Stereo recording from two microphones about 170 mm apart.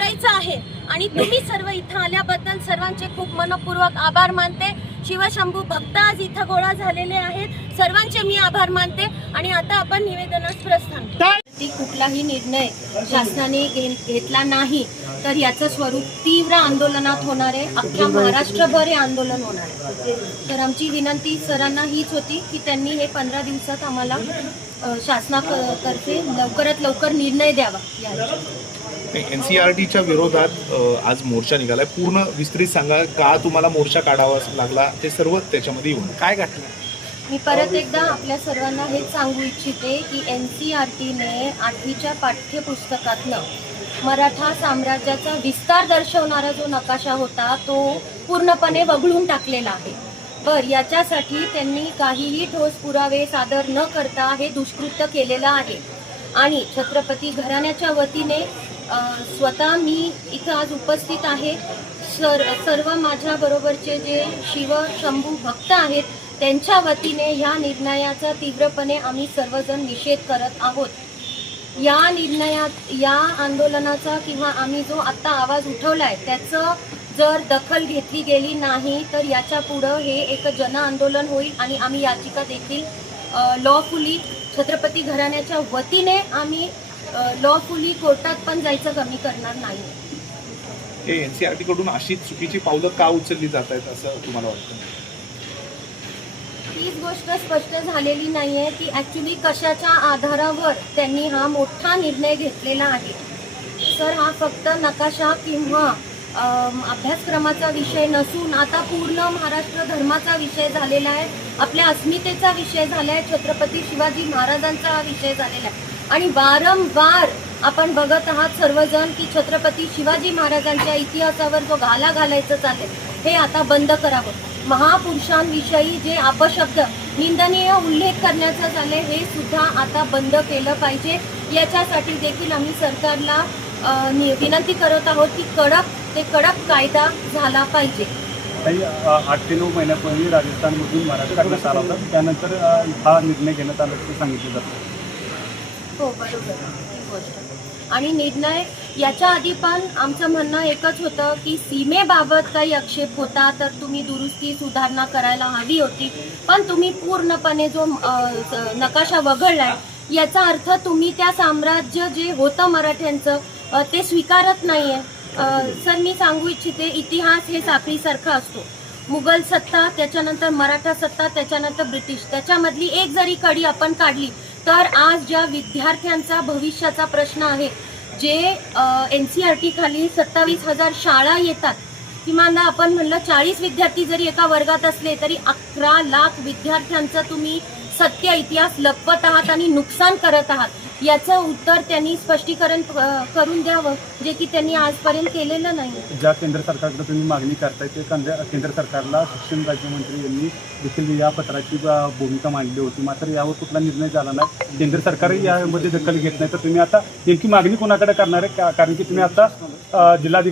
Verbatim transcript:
आहे आणि तुम्ही सर्व इथं आल्याबद्दल सर्वांचे खूप मनपूर्वक आभार मानते। शिवशंभू भक्त आज इथं गोळा झालेले आहेत, सर्वांचे मी आभार मानते आणि आता आपण निवेदनास प्रस्थान। कुठलाही निर्णय शासनाने घेतला नाही तर याचं स्वरूप तीव्र आंदोलनात होणार आहे, अख्ख्या महाराष्ट्रभर हे आंदोलन होणार आहे। तर आमची विनंती सरांना हीच होती की त्यांनी हे पंधरा दिवसात आम्हाला शासनातर्फे लवकरात लवकर निर्णय द्यावा। एनसीआरटीच्या विरोधात आज मोर्चा निघालाय, पूर्ण विस्तृत सांगा का तुम्हाला मोर्चा काढावा लागला ते सर्व त्याच्यामध्ये येऊन काय घडलं? मी परत एकदा आपल्या सर्वांना हेच सांगू इच्छिते की एनसीआरटीने आठवीच्या पाठ्यपुस्तकातनं मराठा साम्राज्याचा विस्तार दर्शवणारा जो नकाशा होता तो पूर्णपणे वगळून टाकलेला आहे। पर याच्यासाठी त्यांनी काहीही ठोस पुरावे सादर न करता हे दुष्कृत्य केलेलं आहे आणि छत्रपती घराण्याच्या वतीने स्वतः मी इथं आज उपस्थित आहे, सर सर्व माझ्या बरोबरचे जे शिवशंभू भक्त आहेत त्यांच्या वतीने या निर्णयाचा तीव्रपणे आम्ही सर्वजण निषेध करत आहोत। या निर्णयात या आंदोलनाचा किंवा आम्ही जो आत्ता आवाज उठवलाय त्याचं जर दखल घेतली गेली नाही तर याच्या पुढं हे एक जन आंदोलन होईल आणि आम्ही याचिका देखील लॉफुली छत्रपती घराण्याच्या वतीने आम्ही लॉफुली कोर्टात पण जायचं कमी करणार नाही। एनसीआरटी कडून अशी चुकीची पावलं का उचलली जात आहेत असं तुम्हाला वाटतं? हीच गोष्ट स्पष्ट झालेली नाहीये की ऍक्च्युली कशाच्या आधारावर त्यांनी हा मोठा निर्णय घेतलेला आहे। सर हा फक्त नकाशा किंवा अभ्यासक्रमाचा विषय नसून आता पूर्ण महाराष्ट्र धर्माचा विषय झालेला आहे, आपल्या अस्मितेचा विषय झाला आहे, छत्रपती शिवाजी महाराजांचा हा विषय झालेला आहे आणि वारंवार आपण बघत आहात सर्वजण की छत्रपती शिवाजी महाराजांच्या इतिहासावर जो घाला घालायचं चाललंय हे आता बंद करावं। महापुरुषांविषयी जे अपशब्द निंदनीय उल्लेख करण्याचं चाललंय हे सुद्धा आता बंद केलं पाहिजे। याच्यासाठी देखील आम्ही सरकारला विनंती करत आहोत की कडक ते कडक कायदा झाला पाहिजे। आठ ते नऊ महिन्यापूर्वी राजस्थानमधून मराठा काढण्यात आला होता, त्यानंतर हा निर्णय घेण्यात आल्याचं सांगितलं जातं। हो बरोबर ही गोष्ट आणि निर्णय याच्या आधी पण आमचं म्हणणं एकच होतं की सीमेबाबत काही आक्षेप होता तर तुम्ही दुरुस्ती सुधारणा करायला हवी होती, पण तुम्ही पूर्णपणे जो नकाशा वगळलाय याचा अर्थ तुम्ही त्या साम्राज्य जे होतं मराठ्यांचं ते स्वीकारत नाहीये। सर मी सांगू इच्छिते इतिहास हे साखळीसारखा असतो, मुघल सत्ता त्याच्यानंतर मराठा सत्ता त्याच्यानंतर ब्रिटिश, त्याच्यामधली एक जरी कडी आपण काढली तर आज ज्या विद्यार्थ्यांचा भविष्याचा प्रश्न आहे, जे एन सी आर टी खाली सत्तावीस हजार शाळा येतात, किमान आपण म्हणलं चाळीस विद्यार्थी जरी एका वर्गात असले तरी अकरा लाख विद्यार्थ्यांचं तुम्ही सत्य इतिहास लपवत आहात आणि नुकसान करत आहात। याचं उत्तर त्यांनी स्पष्टीकरण करून द्यावं जे की त्यांनी आजपर्यंत केलेलं नाही। ज्या केंद्र सरकारकडे तुम्ही मागणी करताय ते केंद्र सरकारला शिक्षण राज्यमंत्री यांनी देखील या पत्राची भूमिका मांडली होती, मात्र यावर कुठला निर्णय झाला नाही, केंद्र सरकारही यामध्ये दखल घेत नाही, तर तुम्ही आता नेमकी मागणी कोणाकडे करणार आहे? कारण की तुम्ही आता जिल्हाधिकारी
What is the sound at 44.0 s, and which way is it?
A woman's voice, 35° left (ahead or behind).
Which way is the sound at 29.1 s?
55° left (ahead or behind).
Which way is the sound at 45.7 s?
35° left (ahead or behind).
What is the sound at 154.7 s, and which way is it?
A woman's voice, 30° left (ahead or behind).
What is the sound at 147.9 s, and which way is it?
A woman's voice, 25° left (ahead or behind).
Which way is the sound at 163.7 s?
30° left (ahead or behind).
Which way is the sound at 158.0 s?
25° left (ahead or behind).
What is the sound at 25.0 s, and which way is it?
A woman's voice, 30° left (ahead or behind).